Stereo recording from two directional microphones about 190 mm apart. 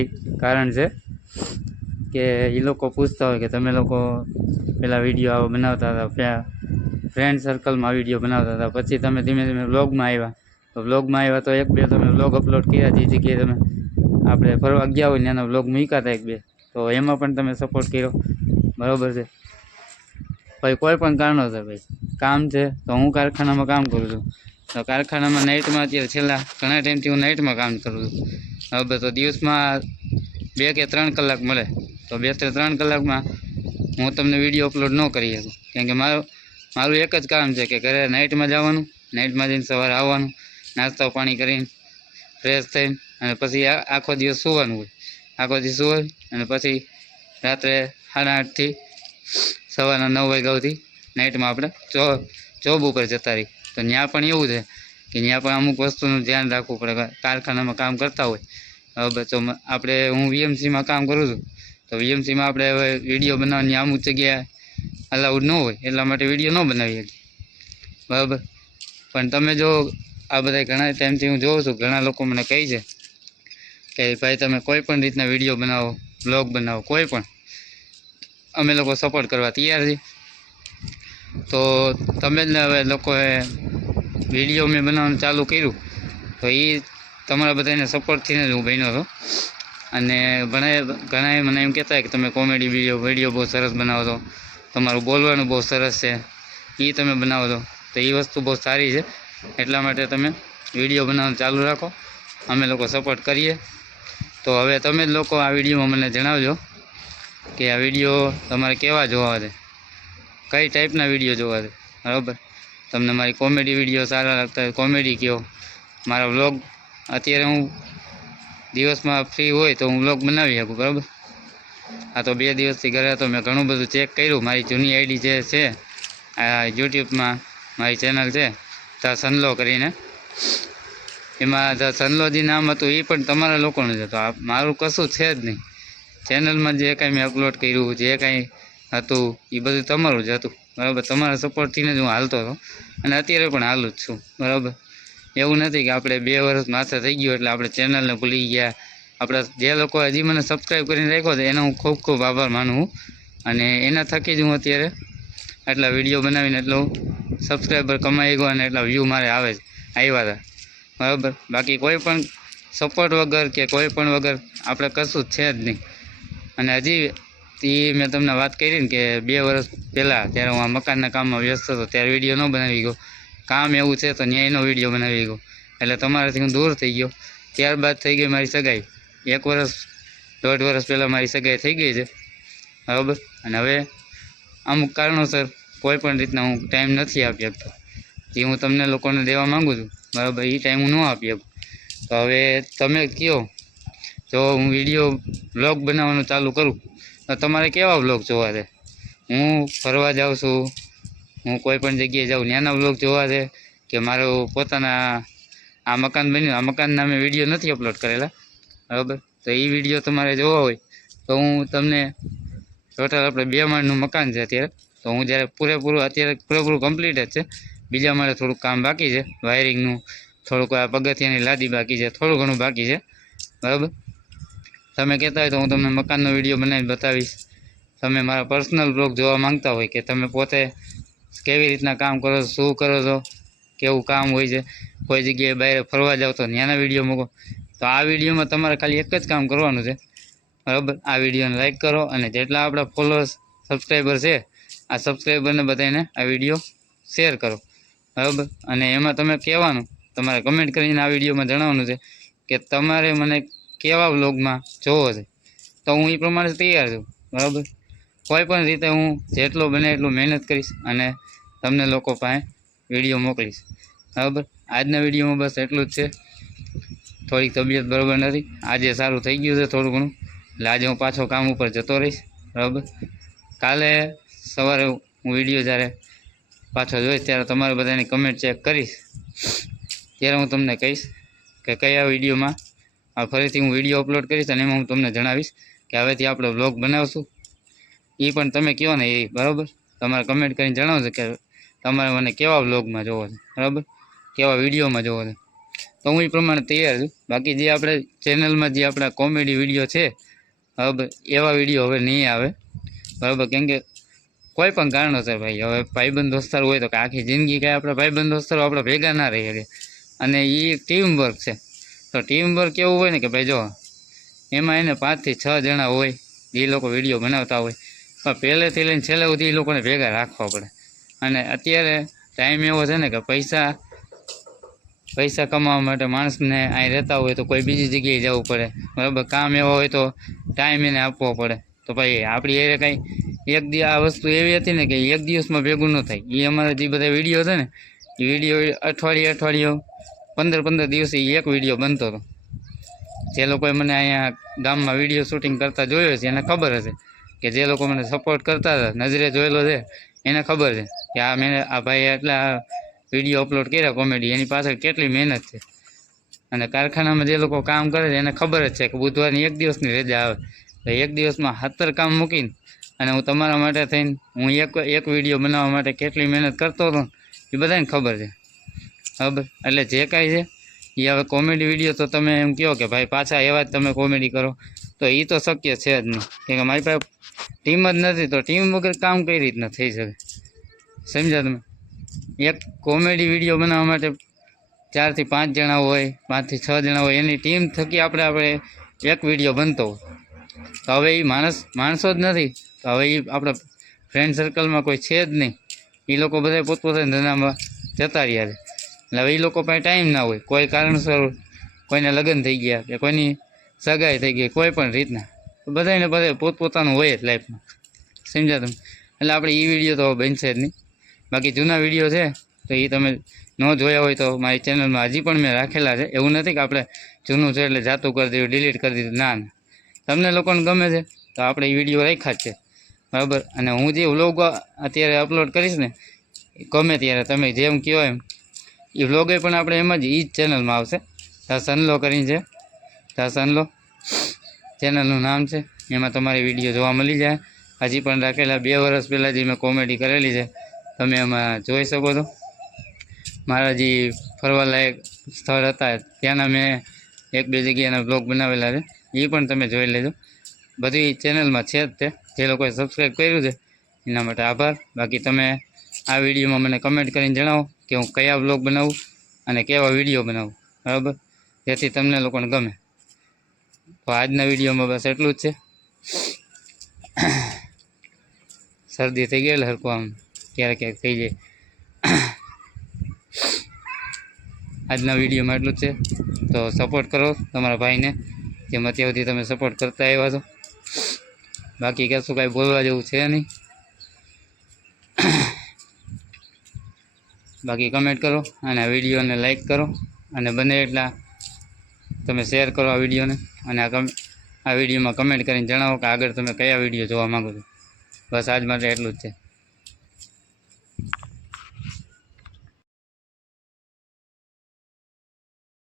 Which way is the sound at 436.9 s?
Centre (ahead or behind).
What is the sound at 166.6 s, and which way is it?
A man's voice, 5° left (ahead or behind).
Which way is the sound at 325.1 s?
Centre (ahead or behind).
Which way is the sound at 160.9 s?
5° left (ahead or behind).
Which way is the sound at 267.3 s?
5° left (ahead or behind).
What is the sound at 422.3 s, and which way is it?
Speech, 10° right (ahead or behind).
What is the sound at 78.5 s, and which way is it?
Speech, 5° left (ahead or behind).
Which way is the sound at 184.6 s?
5° left (ahead or behind).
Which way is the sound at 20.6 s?
5° left (ahead or behind).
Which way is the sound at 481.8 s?
5° left (ahead or behind).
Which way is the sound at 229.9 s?
5° left (ahead or behind).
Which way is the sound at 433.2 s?
Centre (ahead or behind).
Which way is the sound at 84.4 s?
5° left (ahead or behind).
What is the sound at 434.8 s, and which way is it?
Speech, centre (ahead or behind).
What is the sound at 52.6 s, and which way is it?
Speech, 5° left (ahead or behind).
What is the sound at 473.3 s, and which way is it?
Cat, 5° left (ahead or behind).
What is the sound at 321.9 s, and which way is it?
Speech, centre (ahead or behind).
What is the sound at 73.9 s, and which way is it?
Speech, 5° left (ahead or behind).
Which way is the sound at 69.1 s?
5° left (ahead or behind).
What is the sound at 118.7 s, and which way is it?
Speech, 5° left (ahead or behind).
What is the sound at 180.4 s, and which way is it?
A man's voice, 5° left (ahead or behind).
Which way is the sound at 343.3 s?
Centre (ahead or behind).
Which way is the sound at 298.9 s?
Centre (ahead or behind).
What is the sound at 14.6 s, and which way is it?
Speech, centre (ahead or behind).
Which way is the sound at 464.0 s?
Centre (ahead or behind).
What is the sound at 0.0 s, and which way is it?
Speech, 5° left (ahead or behind).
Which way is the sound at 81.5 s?
10° left (ahead or behind).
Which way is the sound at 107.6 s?
5° left (ahead or behind).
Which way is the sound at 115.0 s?
5° left (ahead or behind).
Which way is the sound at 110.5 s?
5° left (ahead or behind).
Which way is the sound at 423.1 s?
Centre (ahead or behind).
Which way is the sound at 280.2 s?
5° left (ahead or behind).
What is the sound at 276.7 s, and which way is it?
Speech, 5° left (ahead or behind).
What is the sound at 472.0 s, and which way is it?
Throat clearing, centre (ahead or behind).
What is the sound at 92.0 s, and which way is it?
Speech, 5° left (ahead or behind).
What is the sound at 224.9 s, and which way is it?
A man's voice, centre (ahead or behind).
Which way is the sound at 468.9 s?
Centre (ahead or behind).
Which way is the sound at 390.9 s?
Centre (ahead or behind).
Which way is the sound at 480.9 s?
5° left (ahead or behind).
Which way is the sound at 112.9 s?
5° left (ahead or behind).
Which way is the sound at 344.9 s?
5° right (ahead or behind).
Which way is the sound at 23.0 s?
5° left (ahead or behind).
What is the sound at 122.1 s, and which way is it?
Speech, 5° left (ahead or behind).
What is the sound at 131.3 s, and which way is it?
Speech, 5° left (ahead or behind).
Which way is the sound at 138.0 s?
5° left (ahead or behind).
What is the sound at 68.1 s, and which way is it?
Speech, 10° left (ahead or behind).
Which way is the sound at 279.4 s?
10° left (ahead or behind).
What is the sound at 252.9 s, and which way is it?
Speech, centre (ahead or behind).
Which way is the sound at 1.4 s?
10° left (ahead or behind).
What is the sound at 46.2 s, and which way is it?
Speech, centre (ahead or behind).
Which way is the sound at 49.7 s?
10° left (ahead or behind).